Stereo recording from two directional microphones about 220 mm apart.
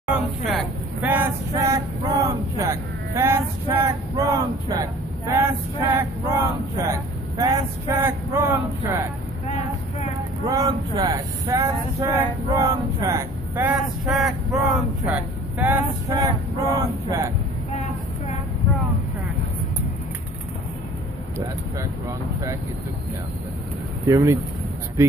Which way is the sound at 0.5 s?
5° right (ahead or behind).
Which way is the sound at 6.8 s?
15° right (ahead or behind).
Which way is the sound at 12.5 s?
15° right (ahead or behind).